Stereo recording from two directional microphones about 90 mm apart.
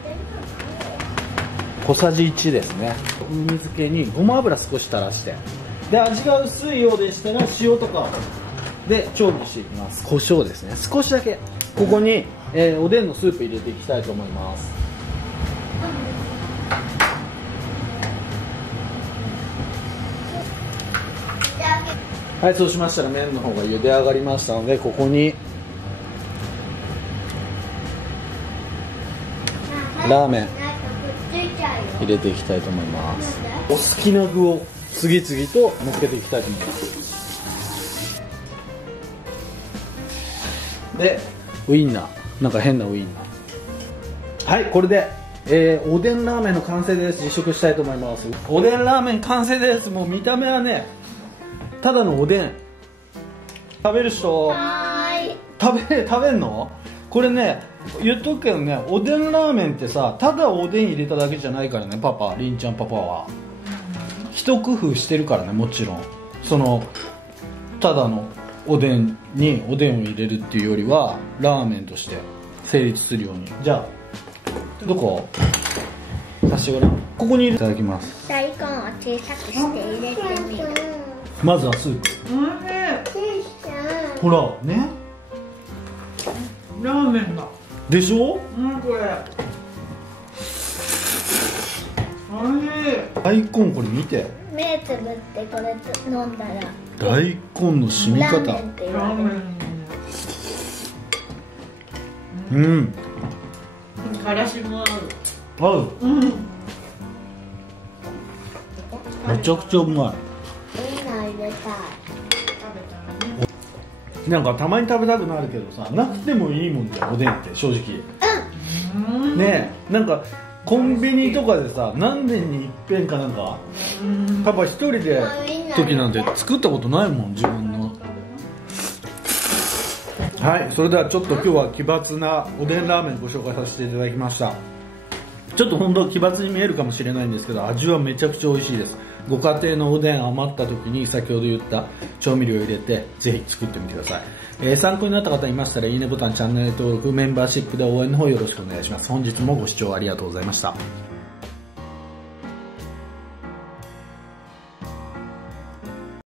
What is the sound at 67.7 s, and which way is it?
Speech, 20° right (ahead or behind).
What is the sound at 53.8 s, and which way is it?
Speech, 20° right (ahead or behind).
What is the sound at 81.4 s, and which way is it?
Speech, 15° right (ahead or behind).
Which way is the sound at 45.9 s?
20° right (ahead or behind).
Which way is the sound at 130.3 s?
20° right (ahead or behind).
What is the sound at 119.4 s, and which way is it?
A man's voice, 20° right (ahead or behind).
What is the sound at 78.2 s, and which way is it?
A woman's voice, 20° left (ahead or behind).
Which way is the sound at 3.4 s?
25° left (ahead or behind).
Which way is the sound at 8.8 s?
20° left (ahead or behind).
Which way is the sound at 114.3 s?
20° right (ahead or behind).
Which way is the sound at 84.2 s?
20° right (ahead or behind).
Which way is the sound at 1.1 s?
15° left (ahead or behind).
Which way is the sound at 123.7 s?
20° right (ahead or behind).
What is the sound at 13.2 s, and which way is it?
Speech, 25° left (ahead or behind).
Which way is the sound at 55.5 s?
20° right (ahead or behind).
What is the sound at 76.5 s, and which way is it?
Speech, 20° right (ahead or behind).